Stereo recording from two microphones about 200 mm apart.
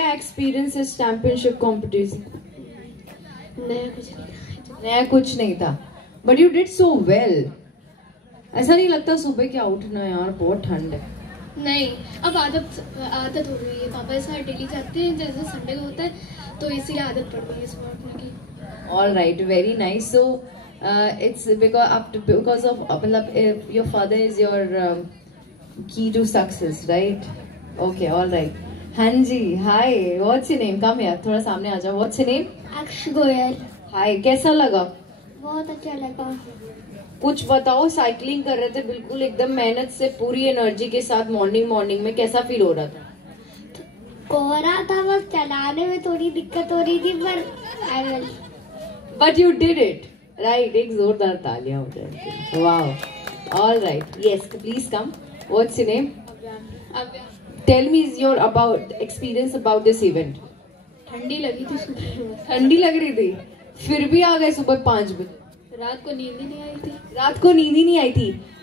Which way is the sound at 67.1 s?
30° left (ahead or behind).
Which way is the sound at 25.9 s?
50° left (ahead or behind).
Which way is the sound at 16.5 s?
50° left (ahead or behind).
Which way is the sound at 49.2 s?
30° left (ahead or behind).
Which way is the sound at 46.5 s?
30° left (ahead or behind).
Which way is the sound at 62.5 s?
30° left (ahead or behind).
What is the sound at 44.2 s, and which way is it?
A woman's voice, 30° left (ahead or behind).